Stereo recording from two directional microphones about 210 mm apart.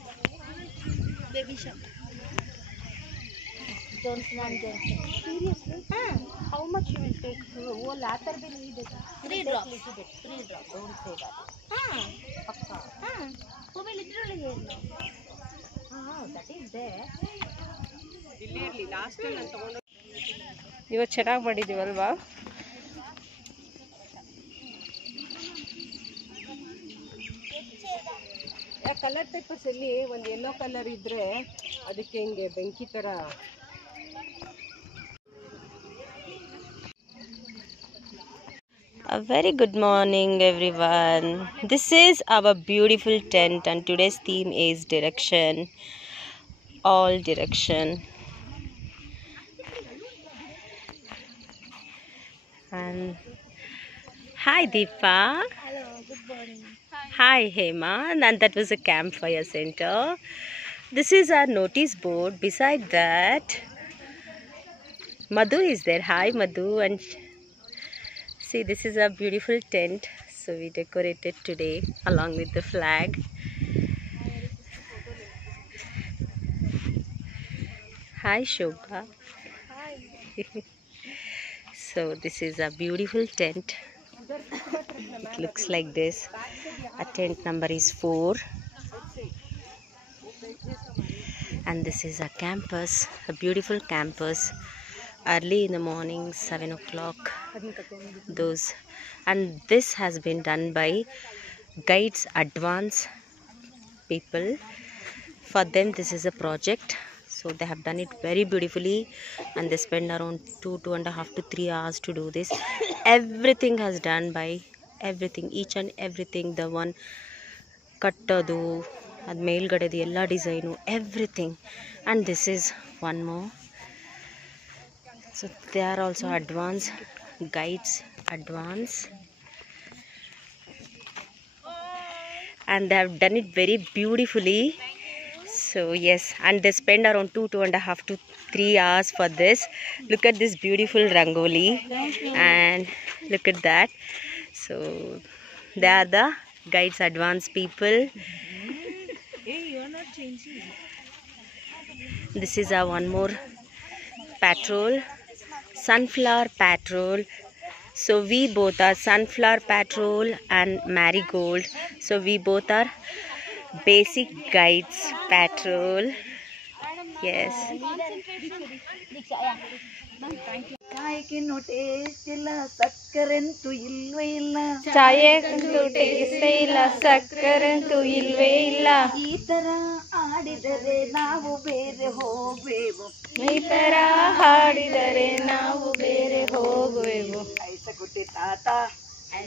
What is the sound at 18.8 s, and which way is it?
Speech, 15° right (ahead or behind).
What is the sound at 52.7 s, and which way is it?
Speech, 10° left (ahead or behind).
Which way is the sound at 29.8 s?
15° left (ahead or behind).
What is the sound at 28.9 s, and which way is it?
Cricket, 25° left (ahead or behind).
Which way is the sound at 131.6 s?
Centre (ahead or behind).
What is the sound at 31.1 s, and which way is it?
Speech, 30° left (ahead or behind).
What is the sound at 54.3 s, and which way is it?
Speech, centre (ahead or behind).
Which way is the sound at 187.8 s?
20° right (ahead or behind).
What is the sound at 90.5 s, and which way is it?
Speech, 5° right (ahead or behind).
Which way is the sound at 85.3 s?
5° right (ahead or behind).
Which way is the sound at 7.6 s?
10° left (ahead or behind).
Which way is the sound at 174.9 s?
5° left (ahead or behind).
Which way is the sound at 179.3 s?
30° right (ahead or behind).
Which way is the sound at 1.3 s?
55° right (ahead or behind).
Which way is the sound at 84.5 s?
15° right (ahead or behind).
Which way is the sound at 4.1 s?
25° left (ahead or behind).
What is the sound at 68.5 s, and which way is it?
Speech, 10° right (ahead or behind).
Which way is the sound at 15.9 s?
35° left (ahead or behind).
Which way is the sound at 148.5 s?
45° right (ahead or behind).